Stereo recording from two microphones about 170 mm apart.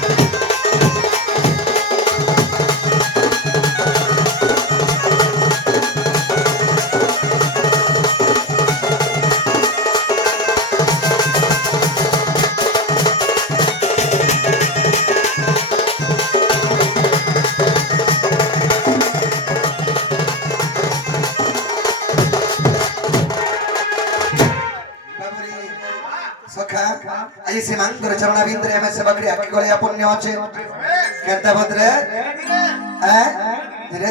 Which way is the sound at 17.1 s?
30° left (ahead or behind).